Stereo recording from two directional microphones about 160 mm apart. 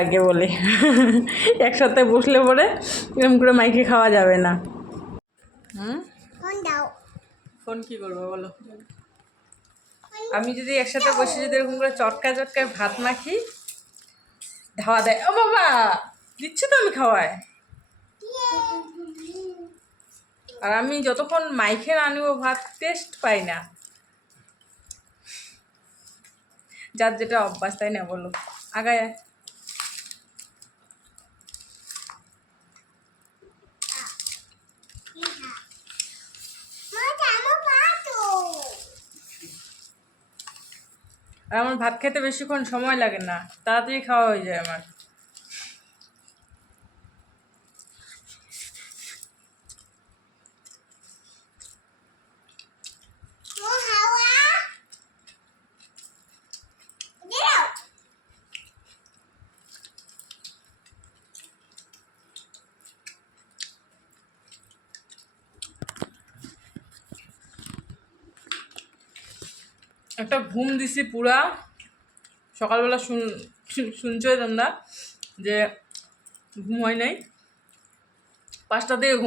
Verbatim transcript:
আগে বলে একসাথে বসলে পরে এরকম করে মাইকে খাওয়া যাবে না। হুম ফোন দাও। ফোন কি করবো বলো? আমি যদি একসাথে বসে যদি এরকম করে চটকা চটকায় ভাত মাখি ধাওয়া দেয়, ও বাবা দিচ্ছি তো আমি খাওয়ায়। আর আমি যতক্ষণ মাইকে না আনিব ভাত টেস্ট পাই না। যার যেটা অভ্যাস তাই না বলো, আগায় আর আমার ভাত খেতে বেশিক্ষণ সময় লাগে না, তাড়াতাড়ি খাওয়া হয়ে যায় আমার। একটা ঘুম দিছি পুরা সকালবেলা, শুন শুনছোই তোমরা যে ঘুম হয় নাই, পাঁচটা থেকে ঘুম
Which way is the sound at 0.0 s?
15° left (ahead or behind).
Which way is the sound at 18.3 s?
55° left (ahead or behind).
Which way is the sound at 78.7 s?
5° right (ahead or behind).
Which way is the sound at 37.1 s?
50° left (ahead or behind).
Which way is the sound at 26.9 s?
5° right (ahead or behind).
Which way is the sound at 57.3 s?
40° left (ahead or behind).